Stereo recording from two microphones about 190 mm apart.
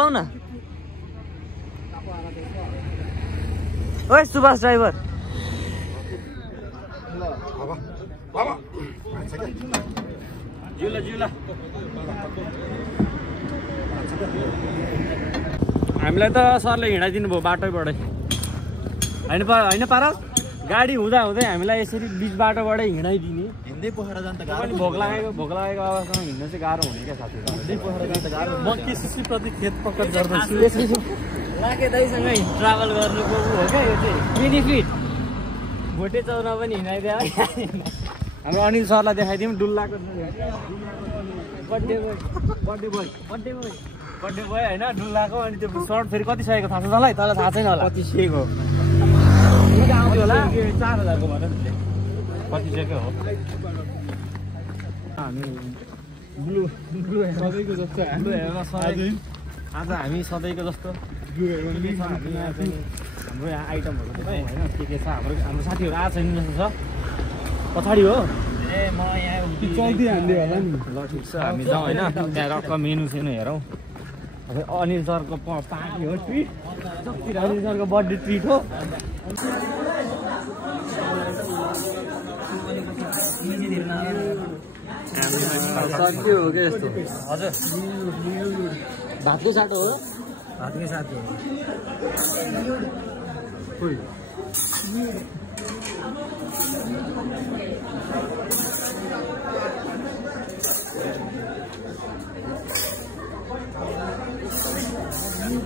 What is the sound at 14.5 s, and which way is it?
Speech, 40° right (ahead or behind).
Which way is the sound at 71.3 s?
5° left (ahead or behind).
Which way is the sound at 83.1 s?
10° right (ahead or behind).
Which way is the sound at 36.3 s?
5° right (ahead or behind).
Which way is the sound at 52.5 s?
5° right (ahead or behind).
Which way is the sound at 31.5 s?
55° right (ahead or behind).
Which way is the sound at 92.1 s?
10° right (ahead or behind).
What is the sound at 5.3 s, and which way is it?
Vehicle, 30° right (ahead or behind).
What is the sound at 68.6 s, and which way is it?
Speech, 50° right (ahead or behind).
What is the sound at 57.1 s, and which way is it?
Speech, 55° right (ahead or behind).